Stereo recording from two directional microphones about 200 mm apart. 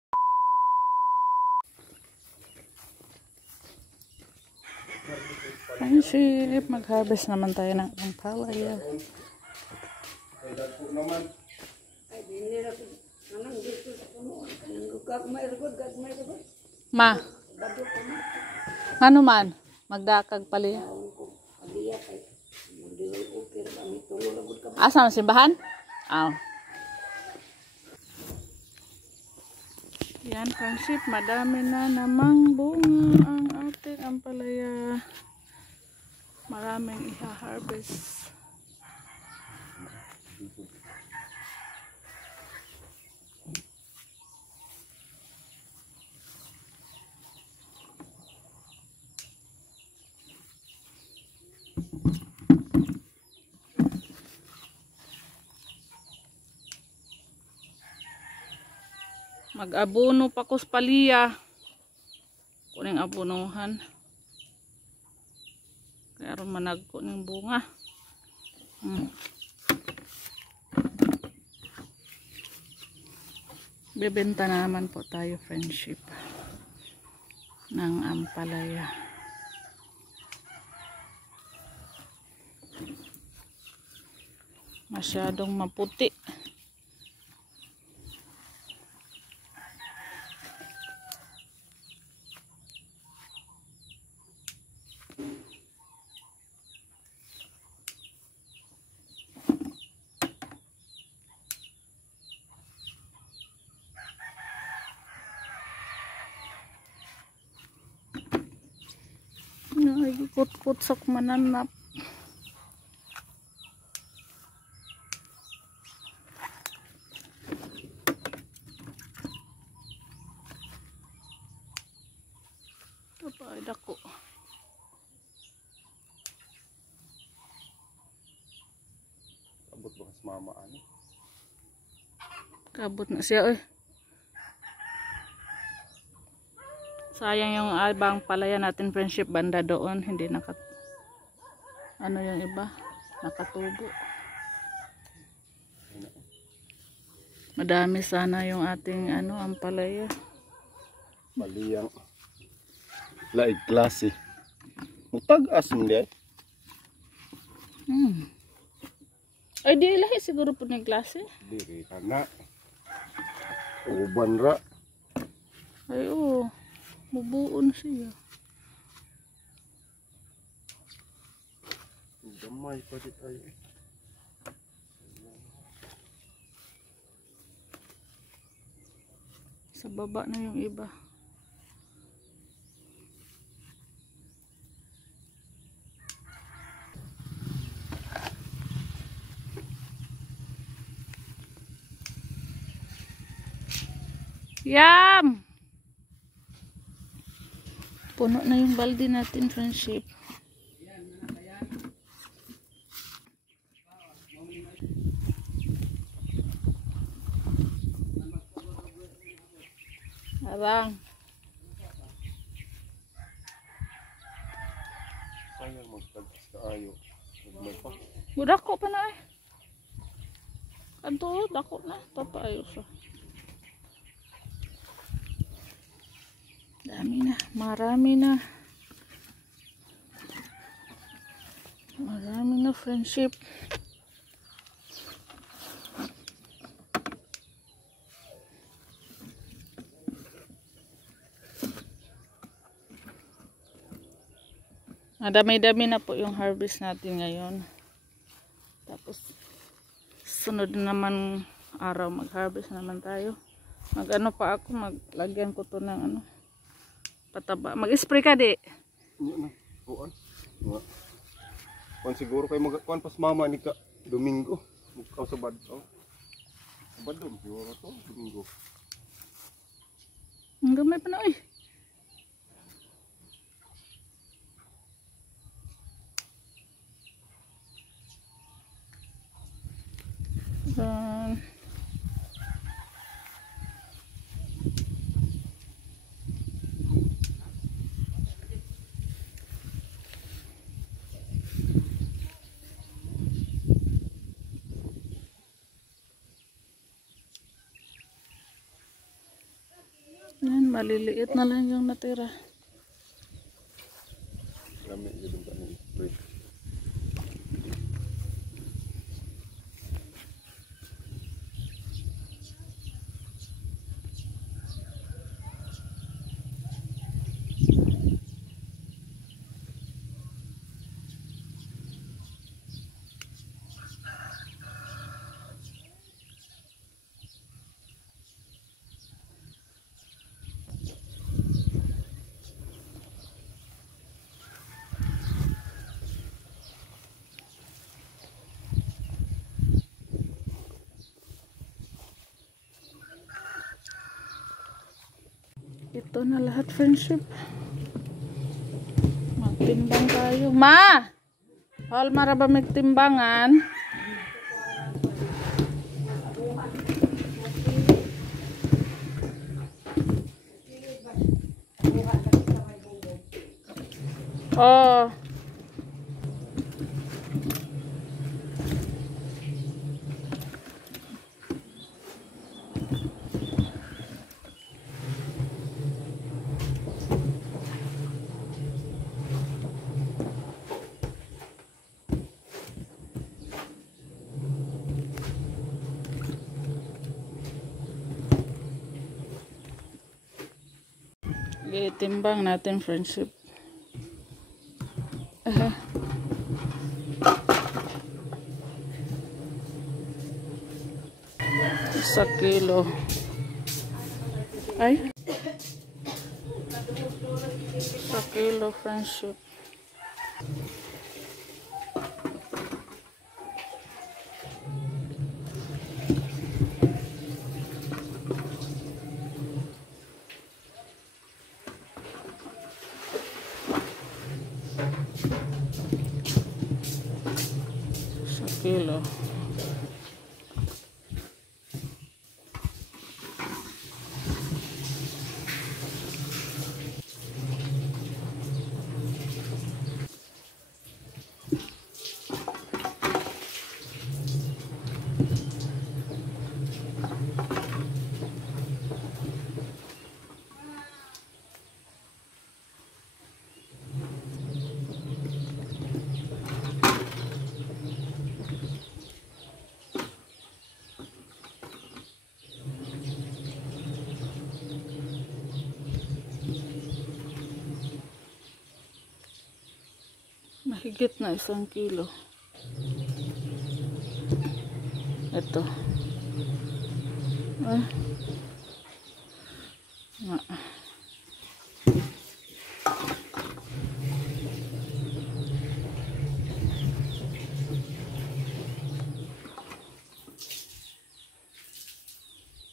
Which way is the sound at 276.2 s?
10° left (ahead or behind).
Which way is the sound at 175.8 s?
5° left (ahead or behind).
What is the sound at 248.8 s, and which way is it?
Pig, 15° left (ahead or behind).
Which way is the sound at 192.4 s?
50° left (ahead or behind).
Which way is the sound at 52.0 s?
30° left (ahead or behind).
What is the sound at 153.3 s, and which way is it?
Chicken, centre (ahead or behind).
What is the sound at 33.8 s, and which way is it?
Speech, centre (ahead or behind).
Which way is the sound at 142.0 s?
20° left (ahead or behind).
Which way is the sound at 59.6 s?
Centre (ahead or behind).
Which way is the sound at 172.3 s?
5° left (ahead or behind).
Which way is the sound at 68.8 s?
15° left (ahead or behind).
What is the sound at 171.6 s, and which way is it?
Sliding door, 20° left (ahead or behind).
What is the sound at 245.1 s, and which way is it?
Speech, 5° left (ahead or behind).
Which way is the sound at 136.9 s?
5° left (ahead or behind).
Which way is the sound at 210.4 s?
25° left (ahead or behind).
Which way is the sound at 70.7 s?
10° left (ahead or behind).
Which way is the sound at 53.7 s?
25° left (ahead or behind).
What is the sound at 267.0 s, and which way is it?
Speech, 10° left (ahead or behind).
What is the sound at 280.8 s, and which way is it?
Female singing, 5° right (ahead or behind).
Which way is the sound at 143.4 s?
50° left (ahead or behind).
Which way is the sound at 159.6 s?
40° left (ahead or behind).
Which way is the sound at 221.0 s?
25° left (ahead or behind).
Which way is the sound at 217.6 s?
30° left (ahead or behind).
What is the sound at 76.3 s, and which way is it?
Wild animals, 20° left (ahead or behind).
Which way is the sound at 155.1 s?
10° right (ahead or behind).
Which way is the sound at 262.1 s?
10° left (ahead or behind).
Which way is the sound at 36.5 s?
5° right (ahead or behind).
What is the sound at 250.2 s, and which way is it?
Speech, 10° left (ahead or behind).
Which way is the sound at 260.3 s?
20° left (ahead or behind).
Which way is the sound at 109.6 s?
10° left (ahead or behind).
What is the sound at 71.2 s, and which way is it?
Bird flight, 10° left (ahead or behind).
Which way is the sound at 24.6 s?
25° right (ahead or behind).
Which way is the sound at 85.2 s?
15° right (ahead or behind).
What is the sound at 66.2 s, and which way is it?
Speech, 5° left (ahead or behind).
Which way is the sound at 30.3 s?
5° left (ahead or behind).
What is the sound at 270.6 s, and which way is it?
Speech, 15° left (ahead or behind).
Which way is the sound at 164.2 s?
5° left (ahead or behind).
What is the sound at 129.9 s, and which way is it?
Bird, 15° left (ahead or behind).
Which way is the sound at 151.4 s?
20° left (ahead or behind).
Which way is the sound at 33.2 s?
5° right (ahead or behind).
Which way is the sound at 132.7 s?
20° left (ahead or behind).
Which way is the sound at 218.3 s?
10° left (ahead or behind).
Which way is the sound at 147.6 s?
Centre (ahead or behind).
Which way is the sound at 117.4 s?
30° left (ahead or behind).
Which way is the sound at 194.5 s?
5° left (ahead or behind).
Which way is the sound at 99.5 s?
10° left (ahead or behind).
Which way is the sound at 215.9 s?
25° left (ahead or behind).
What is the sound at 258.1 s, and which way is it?
Speech, 10° left (ahead or behind).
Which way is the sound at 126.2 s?
20° left (ahead or behind).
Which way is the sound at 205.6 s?
55° left (ahead or behind).